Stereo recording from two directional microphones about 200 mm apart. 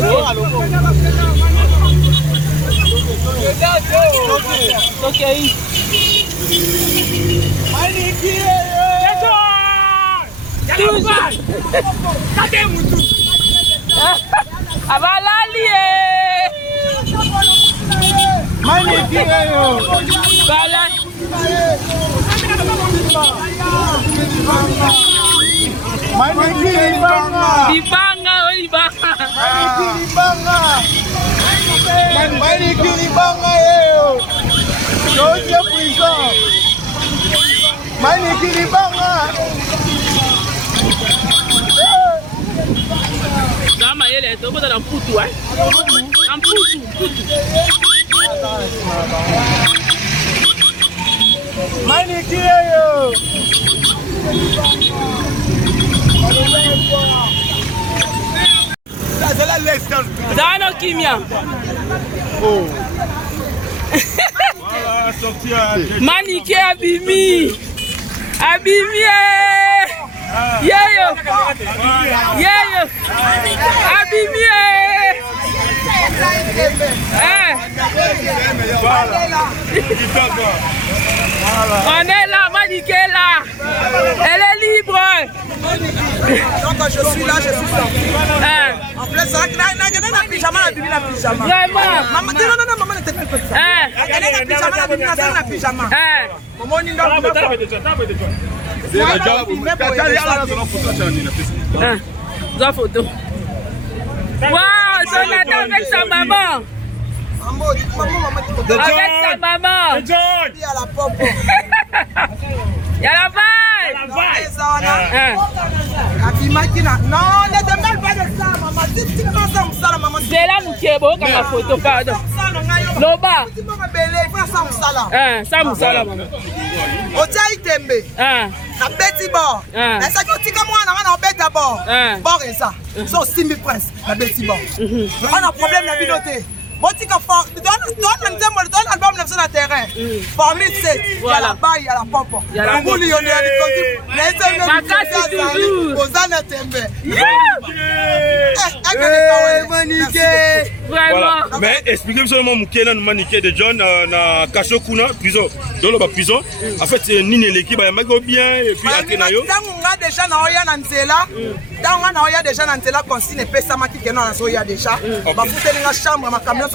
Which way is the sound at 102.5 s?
20° left (ahead or behind).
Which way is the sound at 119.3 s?
15° right (ahead or behind).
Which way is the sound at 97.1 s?
50° right (ahead or behind).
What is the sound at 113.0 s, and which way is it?
Music, 10° left (ahead or behind).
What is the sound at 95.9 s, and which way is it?
Speech, 10° left (ahead or behind).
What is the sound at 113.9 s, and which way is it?
Speech, 50° right (ahead or behind).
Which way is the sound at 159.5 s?
10° left (ahead or behind).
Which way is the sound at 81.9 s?
Centre (ahead or behind).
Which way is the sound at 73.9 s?
5° right (ahead or behind).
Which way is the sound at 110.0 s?
50° right (ahead or behind).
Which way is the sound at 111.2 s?
10° left (ahead or behind).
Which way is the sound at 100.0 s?
10° left (ahead or behind).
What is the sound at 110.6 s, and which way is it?
Speech, centre (ahead or behind).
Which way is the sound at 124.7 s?
20° left (ahead or behind).